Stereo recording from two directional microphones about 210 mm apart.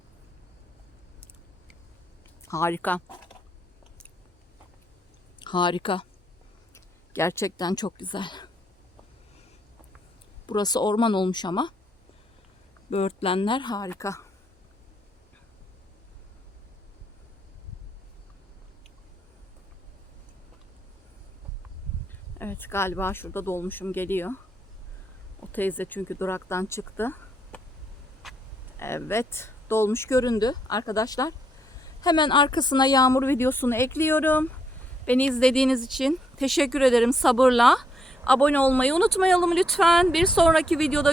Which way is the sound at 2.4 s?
15° left (ahead or behind).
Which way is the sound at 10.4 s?
20° left (ahead or behind).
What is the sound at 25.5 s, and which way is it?
Speech, 10° left (ahead or behind).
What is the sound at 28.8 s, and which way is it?
Speech, 10° left (ahead or behind).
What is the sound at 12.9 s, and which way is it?
Speech, 30° left (ahead or behind).